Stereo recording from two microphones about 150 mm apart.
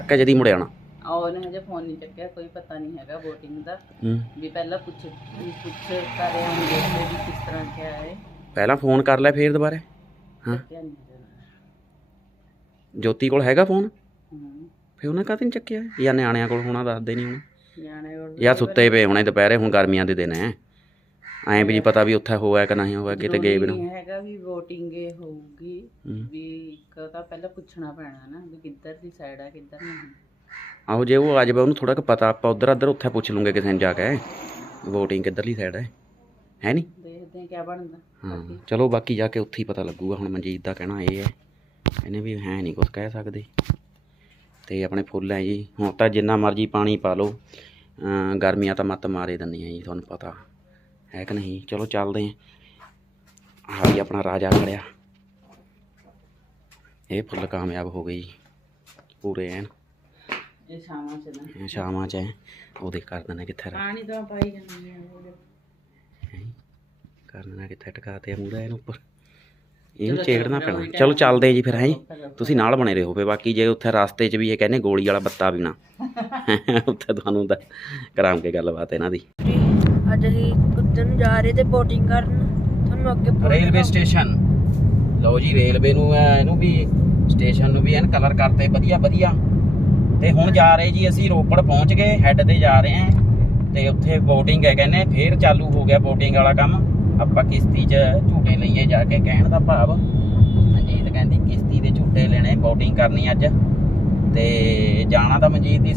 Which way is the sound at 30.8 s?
5° left (ahead or behind).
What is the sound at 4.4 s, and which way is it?
Speech, 20° left (ahead or behind).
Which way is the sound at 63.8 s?
85° left.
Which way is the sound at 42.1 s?
Centre (ahead or behind).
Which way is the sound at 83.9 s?
90° right.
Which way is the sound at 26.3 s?
20° left (ahead or behind).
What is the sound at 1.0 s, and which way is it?
Speech, 20° left (ahead or behind).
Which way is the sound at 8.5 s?
5° left (ahead or behind).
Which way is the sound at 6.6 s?
90° left.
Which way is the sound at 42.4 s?
Centre (ahead or behind).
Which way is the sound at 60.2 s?
25° right (ahead or behind).